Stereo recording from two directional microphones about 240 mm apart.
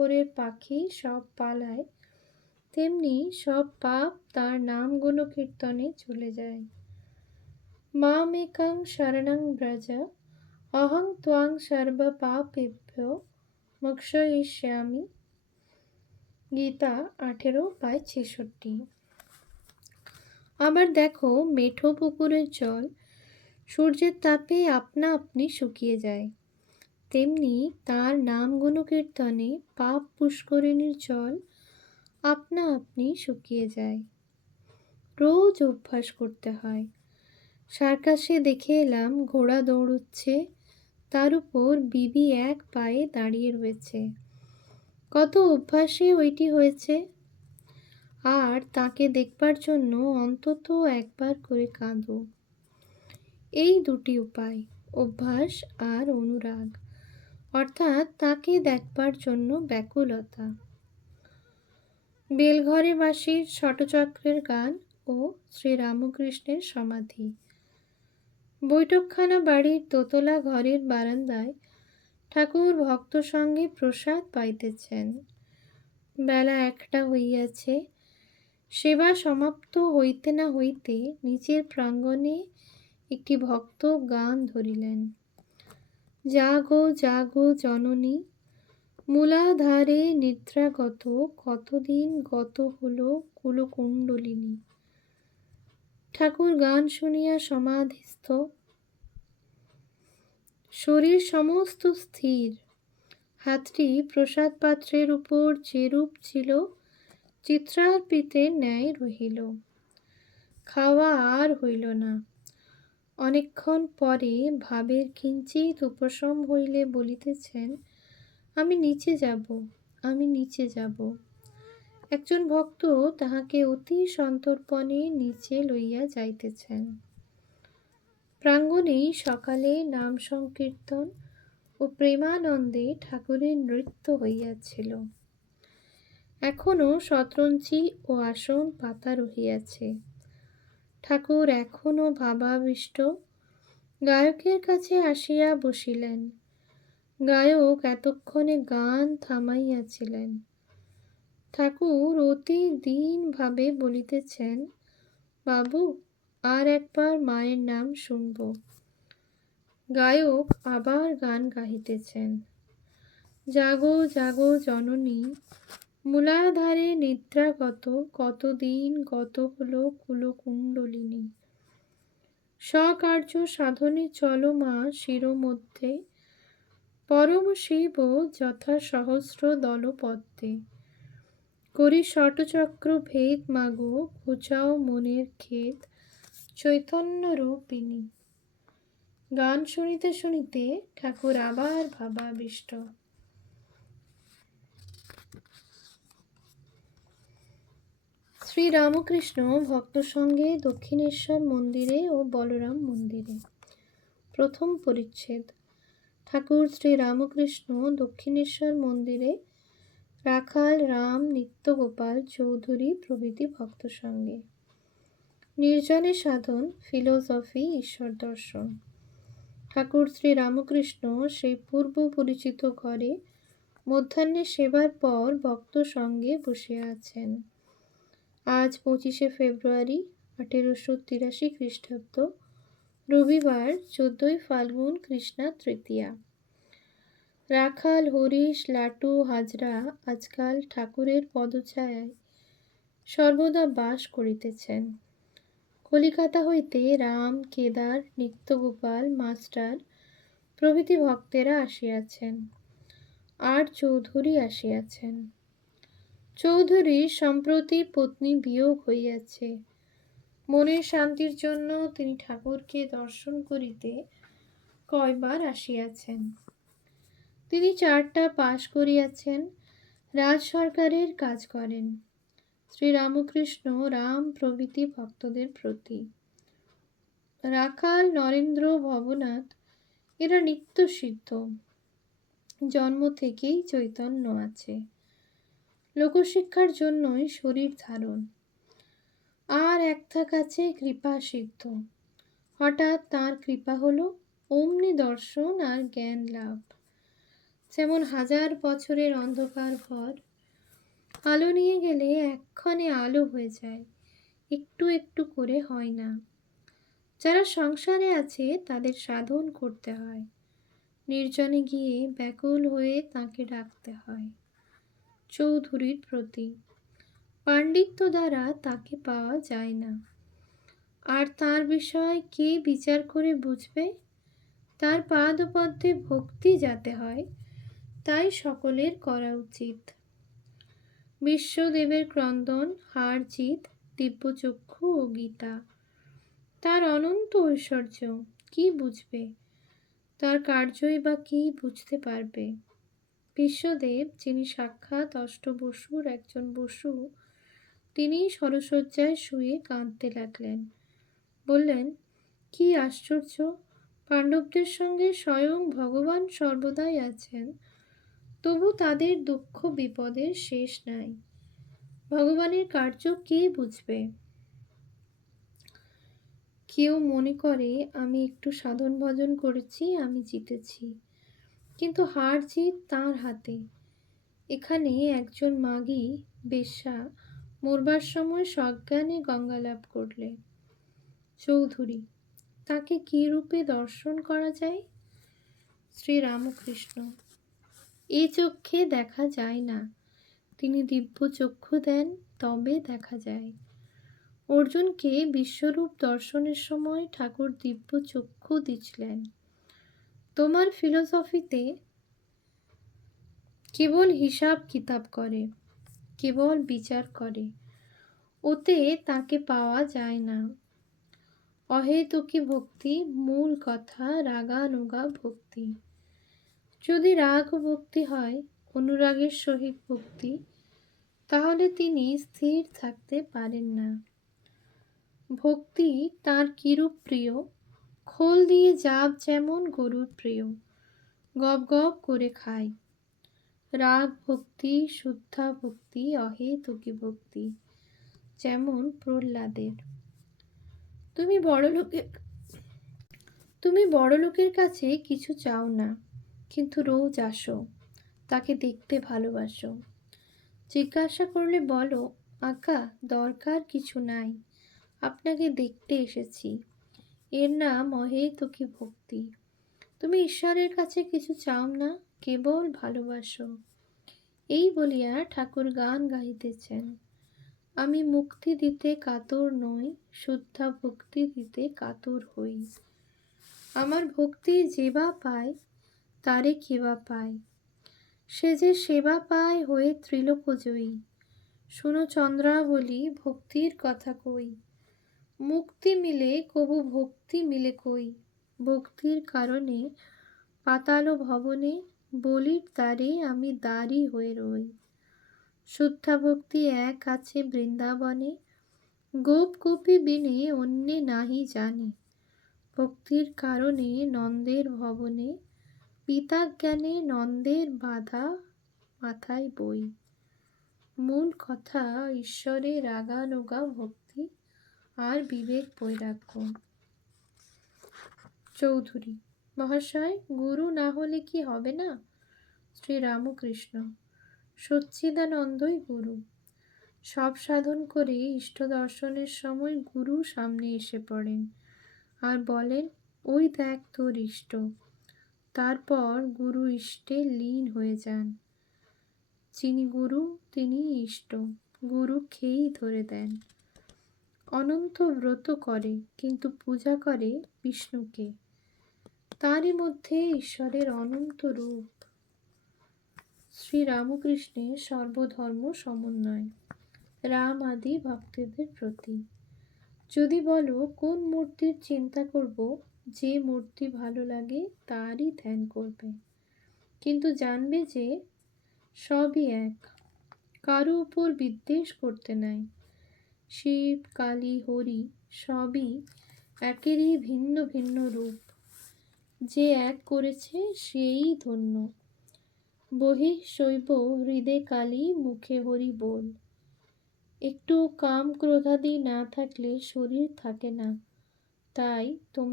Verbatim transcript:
ভোরের পাখি সব পালায়, তেমনি সব পাপ তার নাম গুণকীর্তনে চলে যায়। মামেকাং শরণং ব্রজ অহং ত্বাং সর্ব পাপেভ্যো মোক্ষয়িষ্যামি। গীতা আঠেরো বাই ছেষট্টি। আবার দেখো, মেঠো পুকুরের জল সূর্যের তাপে আপনা আপনি শুকিয়ে যায়, তেমনি তার নাম গুণকীর্তনে পাপ পুষ্করিণীর জল আপনা আপনি শুকিয়ে যায়। রোজ অভ্যাস করতে হয়। সার্কাসে দেখে এলাম ঘোড়া দৌড়চ্ছে, তার উপর বিবি এক পায়ে দাঁড়িয়ে রয়েছে। কত অভ্যাসে ওইটি হয়েছে। আর তাকে দেখবার জন্য অন্তত একবার করে কাঁদো। এই দুটি উপায়, অভ্যাস আর অনুরাগ, অর্থাৎ তাকে দেখবার জন্য ব্যাকুলতা। বেলঘরে বাসীর ষটচক্রের গান ও শ্রীরামকৃষ্ণের সমাধি। বৈঠকখানা বাড়ির দোতলা ঘরের বারান্দায় ঠাকুর ভক্ত সঙ্গে প্রসাদ পাইতেছেন। বেলা একটা হইয়াছে। সেবা সমাপ্ত হইতে না হইতে নিচের প্রাঙ্গণে একটি ভক্ত গান ধরিলেন। জাগো জাগো জননী, মূলাধারে নিদ্রাগত, কতদিন গত হলো কুলকুণ্ডলিনী। ঠাকুর গান শুনিয়া সমাধিস্থ, শরীর সমস্ত স্থির। হাতটি প্রসাদ পাত্রের উপর যেরূপ ছিল চিত্রার্পিতের ন্যায় রহিল। খাওয়া আর হইল না। অনেকক্ষণ পরে ভাবের কিঞ্চিত উপশম হইলে বলিতেছেন, আমি নিচে যাব, আমি নিচে যাব। একজন ভক্ত তাহাকে অতি সন্তর্পণে নিচে লইয়া যাইতেছেন। প্রাঙ্গণেই সকালে নাম সংকীর্তন ও প্রেমানন্দে ঠাকুরের নৃত্য হইয়াছিল। এখনো শতরঞ্চি ও আসন পাতা রহিয়াছে। ঠাকুর এখনো ভাবাবিষ্ট। গায়কের কাছে আসিয়া বসিলেন। গায়ক এতক্ষণে গান থামাইয়াছিলেন। ঠাকুর অতি দীন ভাবে বলিতেছেন, বাবু, আর একবার মায়ের নাম শুনব। গায়ক আবার গান গাহিতেছেন। জাগো জাগো জননী, মূলাধারে নিদ্রাগত, কতদিন গত হলো কুলকুণ্ডলিনী। স্বকার্য সাধনে চলো মা শিরোমধ্যে, পরম শিব যথা সহস্র দলপদ্মে। করি ষটচক্র ভেদ মাগো, ঘুচাও মনের খেদ, চৈতন্য রূপিণী। গান শুনিতে শুনিতে ঠাকুর আবার ভাবাবিষ্ট। শ্রীরামকৃষ্ণ ভক্ত সঙ্গে দক্ষিণেশ্বর মন্দিরে ও বলরাম মন্দিরে। প্রথম পরিচ্ছেদ। ঠাকুর শ্রীরামকৃষ্ণ দক্ষিণেশ্বর মন্দিরে রাখাল রাম, নিত্যগোপাল চৌধুরী প্রভৃতি ভক্ত সঙ্গে। নির্জনে সাধন, ফিলোসফি, ঈশ্বর দর্শন। ঠাকুর শ্রীরামকৃষ্ণ সেই পূর্ব পরিচিত ঘরে মধ্যাহ্নে সেবার পর ভক্ত সঙ্গে বসিয়া আছেন। আজ পঁচিশে ফেব্রুয়ারি আঠেরোশো তিরাশি খ্রিস্টাব্দ, রবিবার, চোদ্দই ফাল্গুন, কৃষ্ণা তৃতীয়া। রাখাল, হরিশ, লাটু, হাজরা আজকাল ঠাকুরের পদছায়ায় সর্বদা বাস করিতেছেন। কলিকাতা হইতে রাম, কেদার, নিত্যগোপাল, মাস্টার প্রভৃতি ভক্তেরা আসিয়াছেন। আর চৌধুরী আসিয়াছেন। চৌধুরীর সম্প্রতি পত্নী বিয়োগ হইয়াছে। মনের শান্তির জন্য তিনি ঠাকুরকে দর্শন করিতে কয়বার আসিয়াছেন। তিনি চারটা পাশ করিয়াছেন, রাজ সরকারের কাজ করেন। শ্রীরামকৃষ্ণ রাম প্রভৃতি ভক্তদের প্রতি। রাখাল, নরেন্দ্র, ভবনাথ এরা নিত্য সিদ্ধ, জন্ম থেকেই চৈতন্য আছে। লোকশিক্ষার জন্যই শরীর ধারণ। আর একটা কাছে কৃপা সিদ্ধ। হঠাৎ তাঁর কৃপা হলো, অমনি দর্শন আর জ্ঞান লাভ। যেমন হাজার বছরের অন্ধকার ঘর আলো নিয়ে গেলে এক্ষণে আলো হয়ে যায়, একটু একটু করে হয় না। যারা সংসারে আছে তাদের সাধন করতে হয়, নির্জনে গিয়ে ব্যাকুল হয়ে তাকে ডাকতে হয়। চৌধুরীর প্রতি পাণ্ডিত্য দ্বারা তাকে পাওয়া যায় না, আর তার বিষয় কে বিচার করে বুঝবে? তার পাদপদ্মে ভক্তি যাতে হয়, তাই সকলের করা উচিত। বিশ্বদেবের ক্রন্দন, হার জিত, দিব্যচক্ষু ও গীতা, তার অনন্ত ঐশ্বর্য কি বুঝবে? তার কার্যই বা কি বুঝতে পারবে? বিশ্বদেব, যিনি সাক্ষাৎ অষ্টবসুর একজন বসু, তিনি সরসজ্জায় শুয়ে কাঁদতে লাগলেন। বললেন, কি আশ্চর্য! পাণ্ডবদের সঙ্গে স্বয়ং ভগবান সর্বদাই আছেন, তবু তাদের দুঃখ বিপদের শেষ নাই। ভগবানের কার্য কে বুঝবে? কেউ মনে করে আমি একটু সাধন ভজন করেছি, আমি জিতেছি, কিন্তু হার জিত তাঁর হাতে। এখানে একজন মাগী বেশ্যা মরবার সময় সজ্ঞানে গঙ্গা লাভ করলে। চৌধুরী, তাকে কি রূপে দর্শন করা যায়? শ্রী রামকৃষ্ণ, এই চক্ষে দেখা যায় না, তিনি দিব্য চক্ষু দেন, তবে দেখা যায়। অর্জুনকে বিশ্বরূপ দর্শনের সময় ঠাকুর দিব্য চক্ষু দিছিলেন। তোমার ফিলোসফিতে কেবল হিসাব কিতাব করে, কেবল বিচার করে, ওতে তাকে পাওয়া যায় না। অহেতুকী ভক্তি, মূল কথা রাগানুগা ভক্তি। যদি রাগ ভক্তি হয়, অনুরাগের সহিত ভক্তি, তাহলে তিনি স্থির থাকতে পারেন না। ভক্তি তার কিরূপ প্রিয়? খোল দিয়ে জাপ যেমন গরুর প্রিয়, গপ গপ করে খায়। রাগ ভক্তি, শুদ্ধা ভক্তি, অহেতুকী ভক্তি, যেমন প্রহ্লাদের। তুমি বড় লোকের তুমি বড় লোকের কাছে কিছু চাও না, কিন্তু রোজ আসো, তাকে দেখতে ভালোবাসো। জিজ্ঞাসা করলে বলো, আজ্ঞা দরকার কিছু নাই, আপনাকে দেখতে এসেছি। এর নাম অহেতুকী ভক্তি। তুমি ঈশ্বরের কাছে কিছু চাও না, কেবল ভালোবাসো। এই বলিয়া ঠাকুর গান গাইতেছেন, আমি মুক্তি দিতে কাতর নই, শুদ্ধা ভক্তি দিতে কাতর হই। আমার ভক্তি যেবা পায়, তারে কেবা পায়, সে যে সেবা পায় হয়ে ত্রিলোকজয়ী। শুনো চন্দ্রাবলী, ভক্তির কথা কই, মুক্তি মিলে কবু ভক্তি মিলে কই। ভক্তির কারণে পাতাল ভবনে, বলির দ্বারে আমি দাঁড়ি হয়ে রই। শুদ্ধা ভক্তি এক আছে বৃন্দাবনে, গোপ গোপী বিনে অন্যে নাহি জানে। ভক্তির কারণে নন্দের ভবনে, পিতা জ্ঞানে নন্দের বাধা মাথায় বই। মূল কথা ঈশ্বরের রাগানুগা ভক্তি আর বিবেক বৈরাগ্য। চৌধুরী, মহাশয়, গুরু না হলে কি হবে না? শ্রী রামকৃষ্ণ, সচ্চিদানন্দই গুরু। সব সাধন করে ইষ্ট দর্শনের সময় গুরু সামনে এসে পড়েন আর বলেন, ওই দেখ তোর ইষ্ট। তারপর গুরু ইষ্টে লীন হয়ে যান। যিনি গুরু তিনি ইষ্ট, গুরু খেয়েই ধরে দেন। অনন্ত ব্রত করে, কিন্তু পূজা করে বিষ্ণুকে। তারই মধ্যে ঈশ্বরের অনন্ত রূপ। শ্রী রামকৃষ্ণের সর্বধর্ম সমন্বয়, রাম আদি ভক্তদের প্রতি। যদি বলো কোন মূর্তির চিন্তা করব, যে মূর্তি ভালো লাগে তারই ধ্যান করবে, কিন্তু জানবে যে সবই এক, কারো উপর বিদ্বেষ করতে নাই। শিব, কালী, হরি সবই একেরই ভিন্ন ভিন্ন রূপ। যে এক করেছে সেই ধন্য। বহি শৈব হৃদে কালী, মুখে হরি বল। একটু কাম ক্রোধাদি না থাকলে শরীর থাকে না, তাই তোমরা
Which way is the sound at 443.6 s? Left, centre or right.
Left.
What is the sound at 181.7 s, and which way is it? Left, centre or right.
A child's voice, left.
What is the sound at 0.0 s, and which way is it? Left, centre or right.
Speech, left.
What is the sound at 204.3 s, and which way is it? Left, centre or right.
Speech, left.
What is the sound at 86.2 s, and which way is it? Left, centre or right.
Speech, left.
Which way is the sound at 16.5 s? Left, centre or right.
Left.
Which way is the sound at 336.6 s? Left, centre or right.
Left.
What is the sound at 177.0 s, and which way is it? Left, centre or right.
A child's voice, left.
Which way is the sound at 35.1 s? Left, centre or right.
Left.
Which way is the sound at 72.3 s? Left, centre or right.
Left.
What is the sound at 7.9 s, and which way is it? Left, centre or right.
Speech, left.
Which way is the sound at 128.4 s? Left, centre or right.
Left.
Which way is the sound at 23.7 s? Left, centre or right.
Left.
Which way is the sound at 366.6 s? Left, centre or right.
Left.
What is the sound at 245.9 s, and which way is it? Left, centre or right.
Speech, left.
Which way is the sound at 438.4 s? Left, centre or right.
Left.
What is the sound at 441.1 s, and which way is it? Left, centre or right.
A woman's voice, left.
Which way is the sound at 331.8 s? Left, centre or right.
Left.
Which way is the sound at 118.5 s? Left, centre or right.
Left.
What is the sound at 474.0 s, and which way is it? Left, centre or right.
Speech, left.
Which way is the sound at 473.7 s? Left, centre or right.
Left.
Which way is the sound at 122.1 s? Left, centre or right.
Left.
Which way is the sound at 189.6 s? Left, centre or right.
Left.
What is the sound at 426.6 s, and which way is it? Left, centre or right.
Speech, left.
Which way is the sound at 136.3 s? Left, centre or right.
Left.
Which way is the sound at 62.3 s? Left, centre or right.
Left.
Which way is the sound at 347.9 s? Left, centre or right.
Left.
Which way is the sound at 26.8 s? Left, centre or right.
Left.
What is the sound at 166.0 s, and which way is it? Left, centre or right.
A child's voice, left.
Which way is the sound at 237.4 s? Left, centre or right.
Left.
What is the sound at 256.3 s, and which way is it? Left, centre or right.
Speech, left.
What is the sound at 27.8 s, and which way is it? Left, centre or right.
Speech, left.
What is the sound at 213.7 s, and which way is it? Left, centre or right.
Speech, left.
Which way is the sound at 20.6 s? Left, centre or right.
Left.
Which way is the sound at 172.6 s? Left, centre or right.
Left.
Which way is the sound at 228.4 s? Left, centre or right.
Left.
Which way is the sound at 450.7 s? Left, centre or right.
Left.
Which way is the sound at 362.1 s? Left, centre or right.
Left.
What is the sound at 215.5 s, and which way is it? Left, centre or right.
Speech, left.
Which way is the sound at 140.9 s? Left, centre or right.
Left.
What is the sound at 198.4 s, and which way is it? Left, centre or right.
Speech, left.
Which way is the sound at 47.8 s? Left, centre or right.
Left.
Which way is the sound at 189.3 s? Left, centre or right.
Left.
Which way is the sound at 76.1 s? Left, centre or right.
Left.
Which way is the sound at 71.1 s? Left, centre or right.
Left.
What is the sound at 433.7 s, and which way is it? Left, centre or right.
Speech, left.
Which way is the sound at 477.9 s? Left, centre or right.
Left.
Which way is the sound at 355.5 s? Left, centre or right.
Left.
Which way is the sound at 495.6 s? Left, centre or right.
Left.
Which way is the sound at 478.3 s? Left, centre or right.
Left.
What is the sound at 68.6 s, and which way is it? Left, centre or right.
Speech, left.